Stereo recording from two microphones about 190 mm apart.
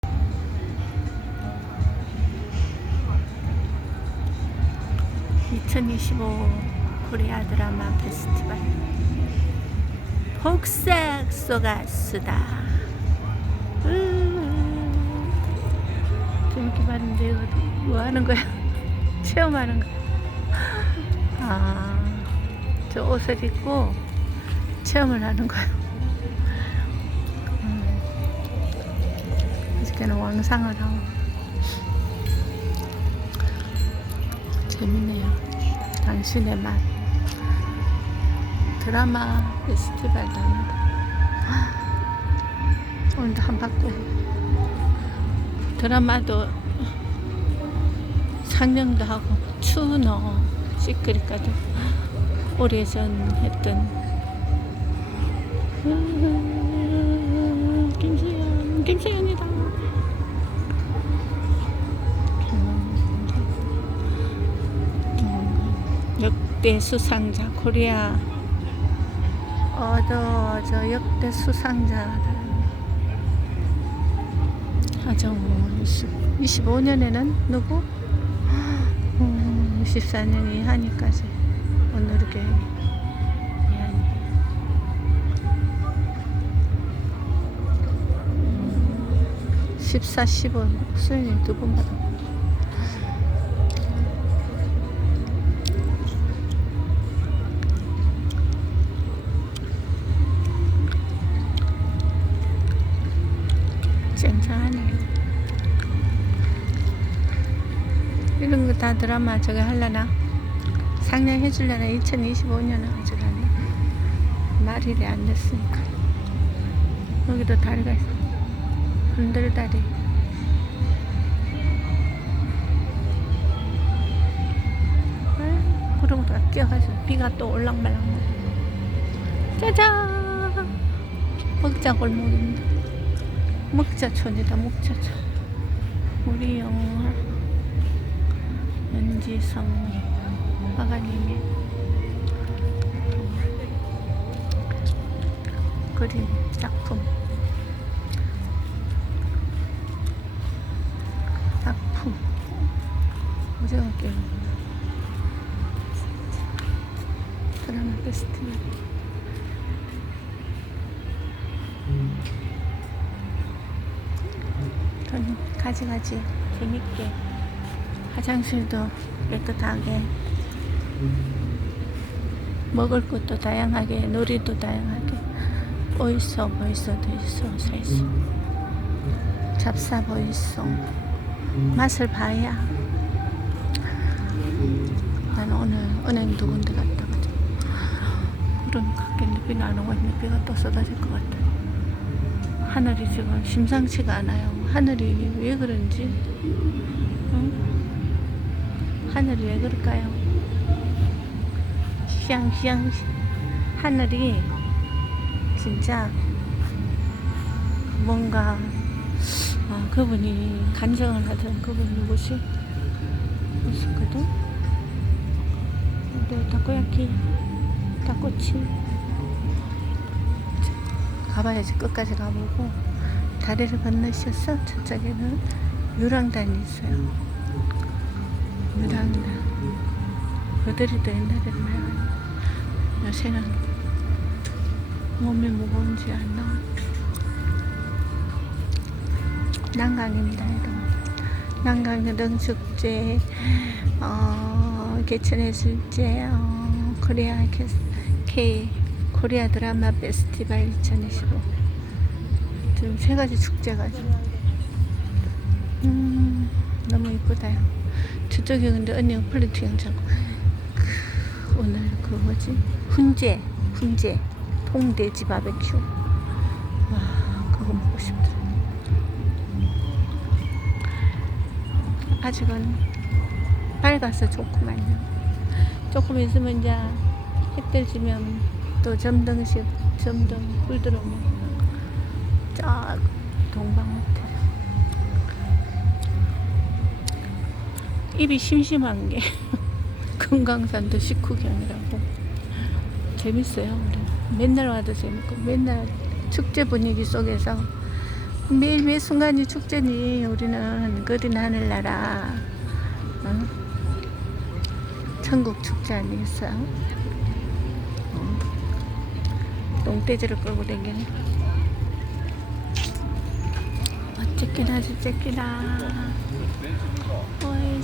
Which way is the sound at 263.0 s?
20° left (ahead or behind).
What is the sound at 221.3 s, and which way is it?
A woman's voice, 20° left (ahead or behind).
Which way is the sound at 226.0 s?
15° left (ahead or behind).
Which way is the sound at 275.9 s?
25° left (ahead or behind).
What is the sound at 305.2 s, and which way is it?
Speech, 15° left (ahead or behind).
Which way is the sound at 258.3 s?
Centre (ahead or behind).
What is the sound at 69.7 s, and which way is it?
Speech, 15° left (ahead or behind).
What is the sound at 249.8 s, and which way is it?
Speech, 5° left (ahead or behind).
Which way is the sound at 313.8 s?
25° left (ahead or behind).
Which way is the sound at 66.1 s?
30° left (ahead or behind).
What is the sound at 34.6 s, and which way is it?
Speech, 20° left (ahead or behind).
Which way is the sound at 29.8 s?
15° left (ahead or behind).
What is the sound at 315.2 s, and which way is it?
Speech, 5° left (ahead or behind).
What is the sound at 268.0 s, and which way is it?
Speech, 15° left (ahead or behind).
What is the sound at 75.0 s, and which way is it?
Speech, 30° left (ahead or behind).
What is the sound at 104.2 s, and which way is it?
Music, 20° left (ahead or behind).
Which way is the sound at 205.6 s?
15° left (ahead or behind).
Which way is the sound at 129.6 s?
25° left (ahead or behind).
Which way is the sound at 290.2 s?
25° left (ahead or behind).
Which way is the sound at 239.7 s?
15° left (ahead or behind).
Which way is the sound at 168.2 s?
25° left (ahead or behind).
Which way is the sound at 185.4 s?
20° left (ahead or behind).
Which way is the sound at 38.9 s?
20° left (ahead or behind).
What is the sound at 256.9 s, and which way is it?
Speech, 15° left (ahead or behind).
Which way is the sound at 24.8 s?
10° left (ahead or behind).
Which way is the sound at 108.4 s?
20° left (ahead or behind).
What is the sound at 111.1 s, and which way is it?
A woman's voice, 20° left (ahead or behind).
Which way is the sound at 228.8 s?
15° left (ahead or behind).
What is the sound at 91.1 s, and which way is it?
A woman's voice, 20° left (ahead or behind).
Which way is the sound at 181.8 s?
15° left (ahead or behind).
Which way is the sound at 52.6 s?
30° left (ahead or behind).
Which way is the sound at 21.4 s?
15° left (ahead or behind).